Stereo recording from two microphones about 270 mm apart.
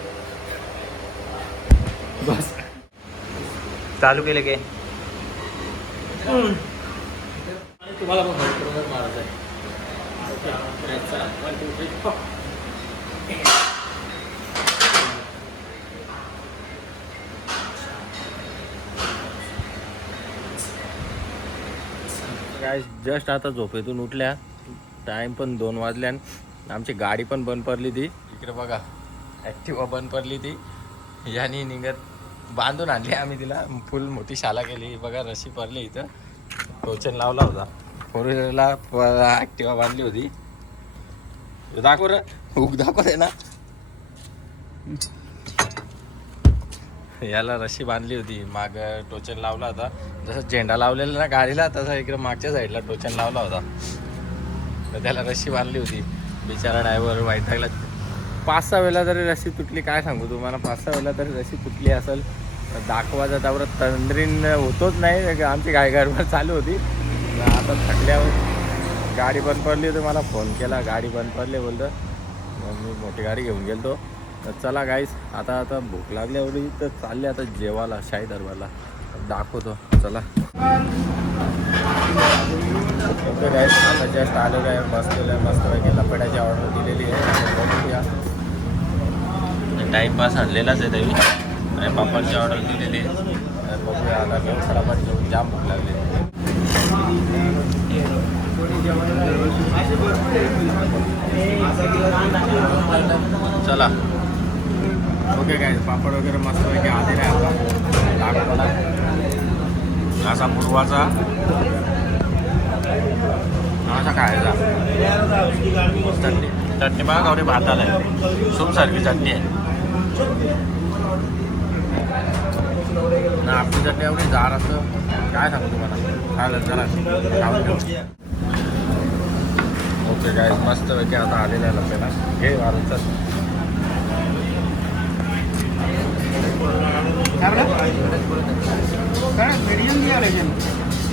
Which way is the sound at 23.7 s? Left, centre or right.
Centre.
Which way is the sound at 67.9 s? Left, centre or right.
Centre.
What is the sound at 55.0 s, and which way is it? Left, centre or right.
Speech, centre.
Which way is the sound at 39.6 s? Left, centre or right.
Left.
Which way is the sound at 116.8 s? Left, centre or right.
Centre.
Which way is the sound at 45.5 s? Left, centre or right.
Centre.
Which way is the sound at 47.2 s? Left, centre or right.
Centre.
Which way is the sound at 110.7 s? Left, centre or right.
Centre.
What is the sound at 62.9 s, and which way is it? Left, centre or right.
Speech, centre.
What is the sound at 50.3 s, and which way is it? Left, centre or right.
Speech, centre.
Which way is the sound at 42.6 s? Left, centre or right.
Centre.